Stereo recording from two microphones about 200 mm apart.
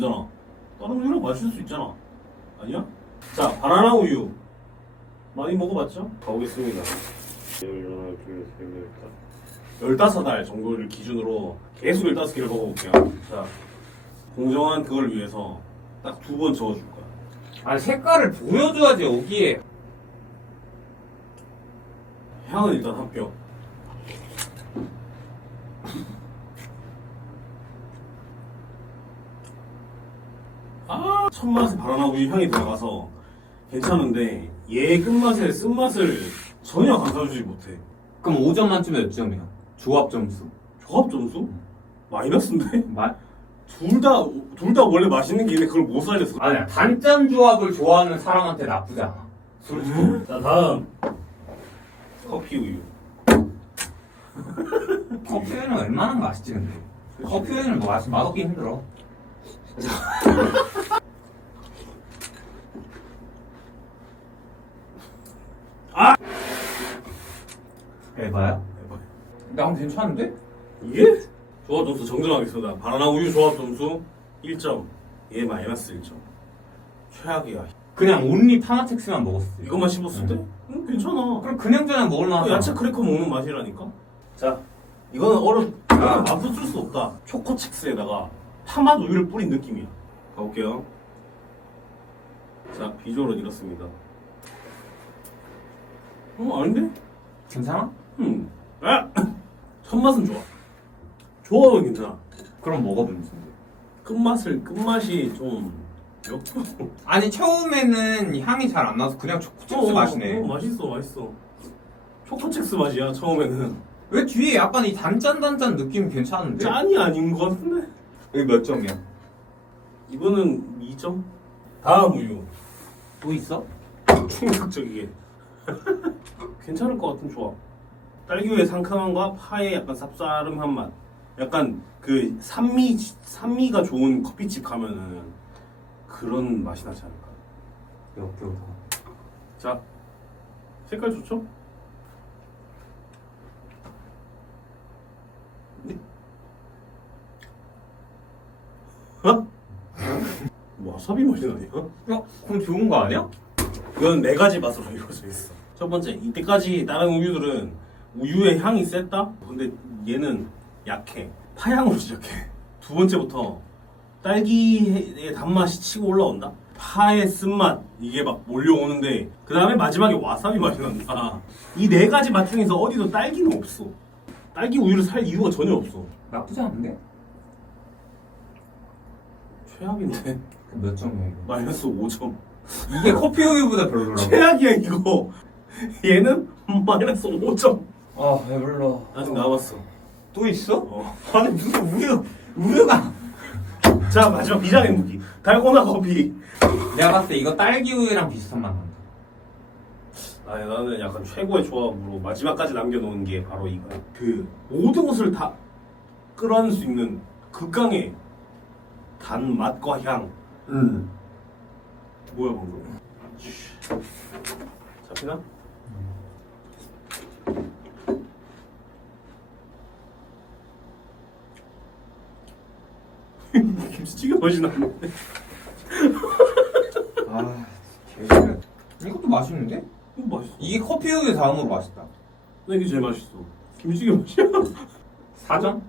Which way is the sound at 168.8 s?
Centre (ahead or behind).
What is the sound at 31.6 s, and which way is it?
Speech, 10° right (ahead or behind).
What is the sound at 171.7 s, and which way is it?
A man's voice, 10° right (ahead or behind).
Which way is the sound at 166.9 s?
5° right (ahead or behind).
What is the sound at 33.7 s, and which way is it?
A man's voice, 10° right (ahead or behind).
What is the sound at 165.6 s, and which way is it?
A woman's voice, 30° right (ahead or behind).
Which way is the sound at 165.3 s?
10° right (ahead or behind).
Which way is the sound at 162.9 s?
Centre (ahead or behind).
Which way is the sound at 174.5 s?
10° right (ahead or behind).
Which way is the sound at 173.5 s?
30° right (ahead or behind).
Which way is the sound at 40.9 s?
10° right (ahead or behind).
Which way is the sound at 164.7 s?
30° right (ahead or behind).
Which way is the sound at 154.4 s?
10° right (ahead or behind).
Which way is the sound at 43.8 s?
10° right (ahead or behind).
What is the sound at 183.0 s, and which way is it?
A man's voice, 10° right (ahead or behind).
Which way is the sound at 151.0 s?
Centre (ahead or behind).